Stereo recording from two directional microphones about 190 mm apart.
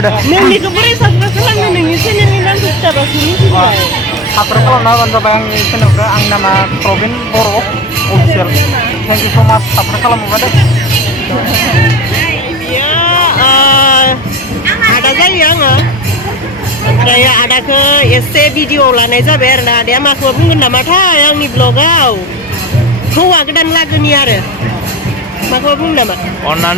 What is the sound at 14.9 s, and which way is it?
Music, 50° left (ahead or behind).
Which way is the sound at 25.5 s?
50° left (ahead or behind).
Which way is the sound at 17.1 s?
45° left (ahead or behind).